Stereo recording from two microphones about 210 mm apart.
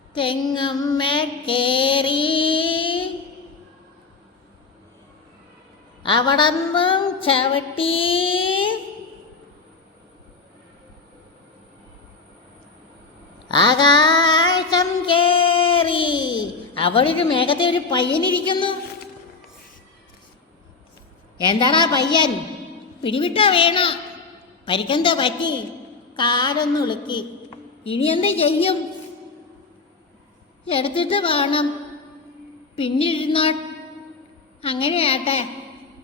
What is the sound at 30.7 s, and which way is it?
A woman's voice, 25° left (ahead or behind).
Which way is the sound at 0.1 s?
25° left (ahead or behind).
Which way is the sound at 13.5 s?
20° left (ahead or behind).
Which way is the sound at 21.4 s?
20° left (ahead or behind).